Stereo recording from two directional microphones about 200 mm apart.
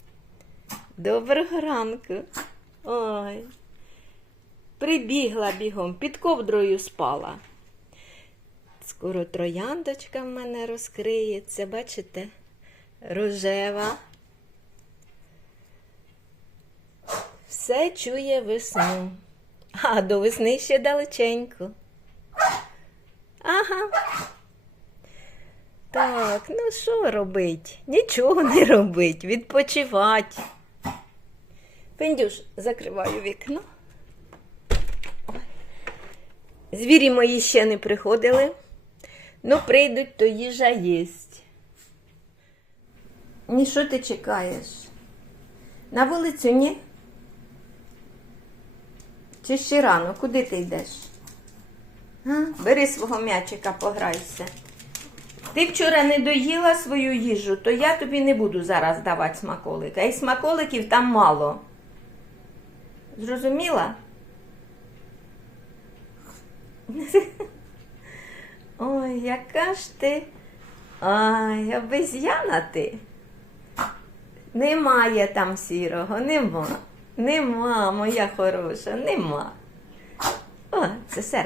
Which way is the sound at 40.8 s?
35° right (ahead or behind).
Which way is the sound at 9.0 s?
5° left (ahead or behind).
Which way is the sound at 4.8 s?
10° right (ahead or behind).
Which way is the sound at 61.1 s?
Centre (ahead or behind).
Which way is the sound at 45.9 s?
10° left (ahead or behind).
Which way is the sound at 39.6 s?
10° right (ahead or behind).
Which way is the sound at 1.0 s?
Centre (ahead or behind).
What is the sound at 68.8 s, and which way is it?
A woman's voice, 5° left (ahead or behind).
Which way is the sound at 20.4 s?
5° left (ahead or behind).